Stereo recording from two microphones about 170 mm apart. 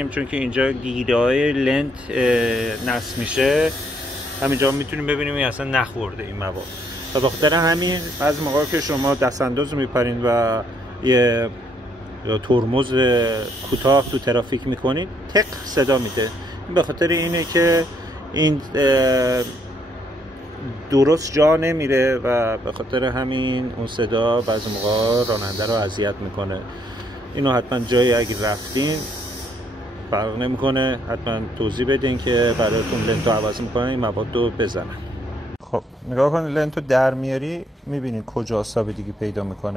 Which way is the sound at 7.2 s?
25° right (ahead or behind).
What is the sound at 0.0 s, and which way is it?
Speech, 5° right (ahead or behind).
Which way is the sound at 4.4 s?
15° right (ahead or behind).